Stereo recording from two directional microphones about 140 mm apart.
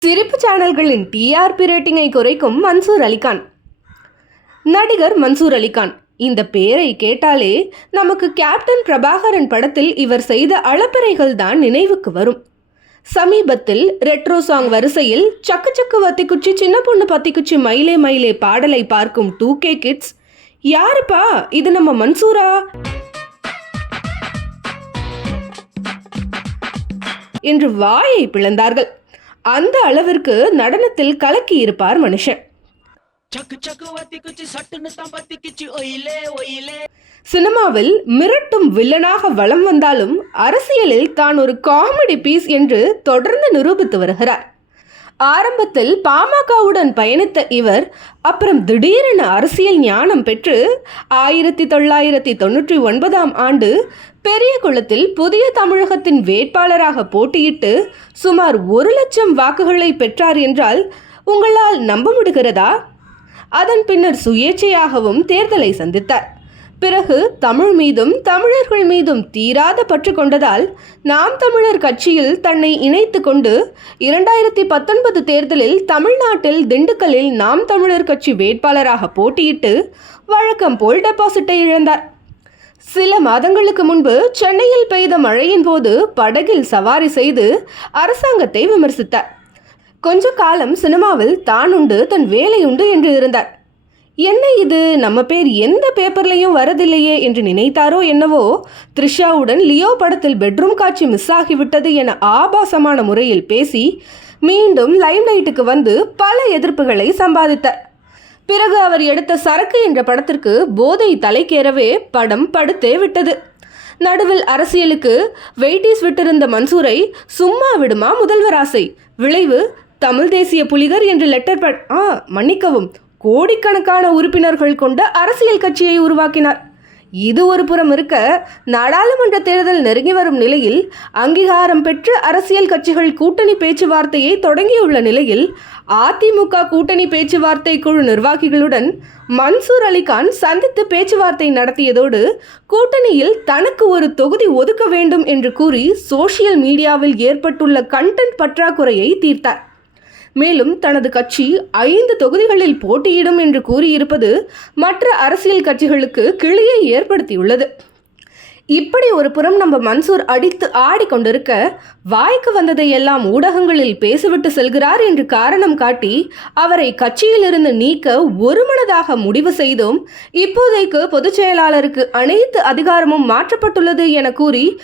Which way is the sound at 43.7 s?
40° right (ahead or behind).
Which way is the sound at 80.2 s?
30° right (ahead or behind).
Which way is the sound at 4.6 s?
25° right (ahead or behind).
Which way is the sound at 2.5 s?
15° right (ahead or behind).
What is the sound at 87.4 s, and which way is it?
A woman's voice, 35° right (ahead or behind).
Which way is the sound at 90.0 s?
30° right (ahead or behind).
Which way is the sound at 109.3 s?
35° right (ahead or behind).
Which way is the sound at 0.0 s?
30° right (ahead or behind).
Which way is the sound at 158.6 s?
25° right (ahead or behind).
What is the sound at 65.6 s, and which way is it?
A woman's voice, 35° right (ahead or behind).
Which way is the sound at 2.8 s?
30° right (ahead or behind).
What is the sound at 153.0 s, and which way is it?
A woman's voice, 35° right (ahead or behind).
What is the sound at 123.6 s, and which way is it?
A woman's voice, 25° right (ahead or behind).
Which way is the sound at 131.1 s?
25° right (ahead or behind).